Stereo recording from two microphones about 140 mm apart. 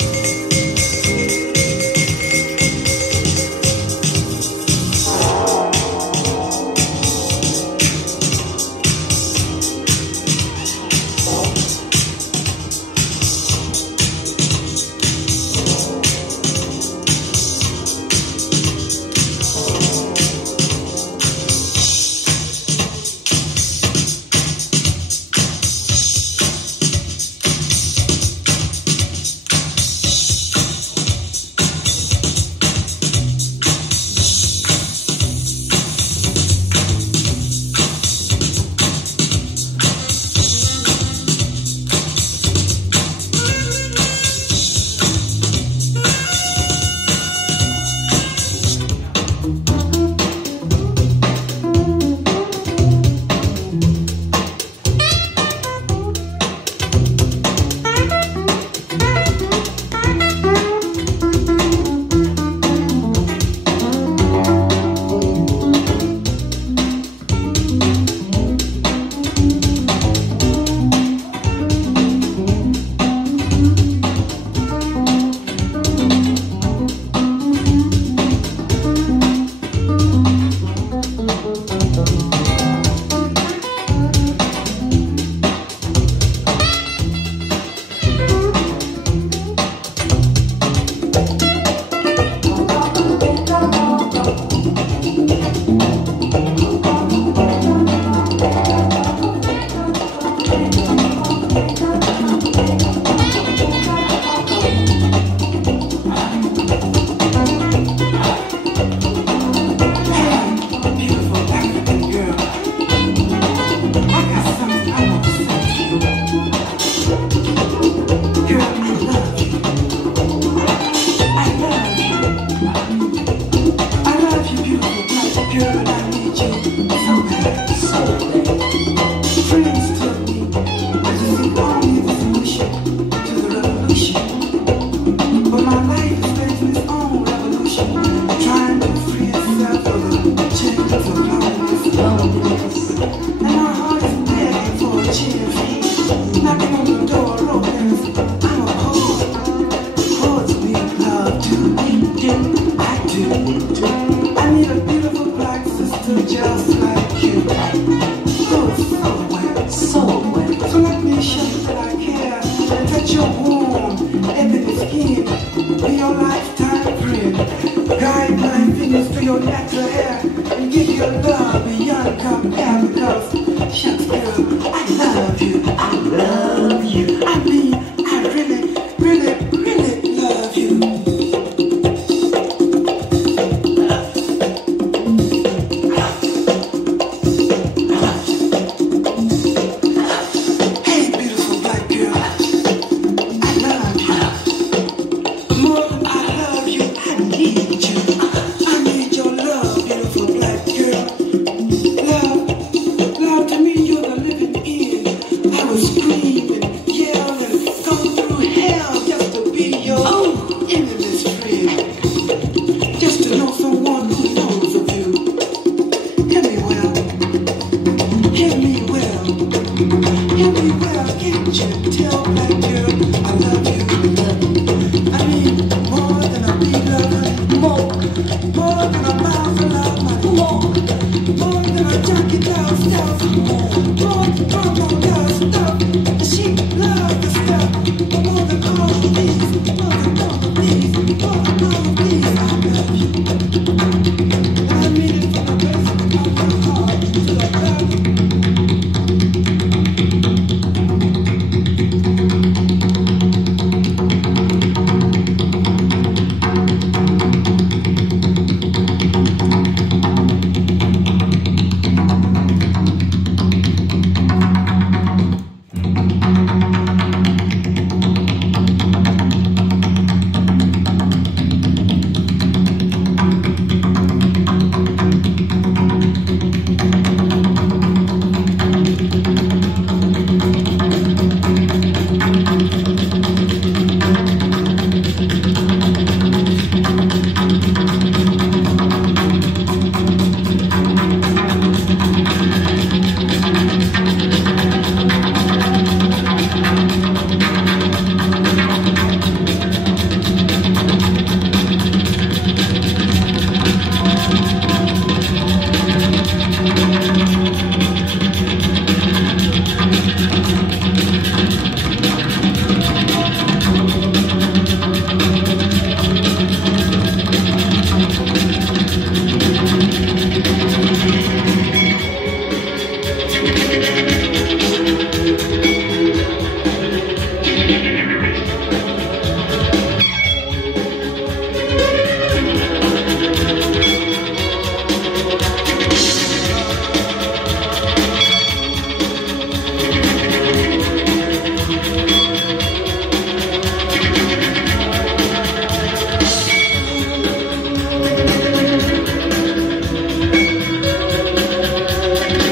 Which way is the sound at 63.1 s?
30° left (ahead or behind).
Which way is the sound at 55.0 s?
25° right (ahead or behind).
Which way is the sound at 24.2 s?
55° left (ahead or behind).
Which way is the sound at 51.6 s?
10° left (ahead or behind).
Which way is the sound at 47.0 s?
45° left (ahead or behind).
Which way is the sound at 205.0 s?
45° left (ahead or behind).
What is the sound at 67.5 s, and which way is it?
Music, 35° left (ahead or behind).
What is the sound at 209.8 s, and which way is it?
Music, 40° left (ahead or behind).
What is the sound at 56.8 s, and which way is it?
Music, 15° left (ahead or behind).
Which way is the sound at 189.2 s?
20° left (ahead or behind).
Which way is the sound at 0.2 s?
60° left (ahead or behind).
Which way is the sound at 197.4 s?
55° left (ahead or behind).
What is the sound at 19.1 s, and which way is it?
Music, 55° left (ahead or behind).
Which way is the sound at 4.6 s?
60° left (ahead or behind).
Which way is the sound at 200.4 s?
55° left (ahead or behind).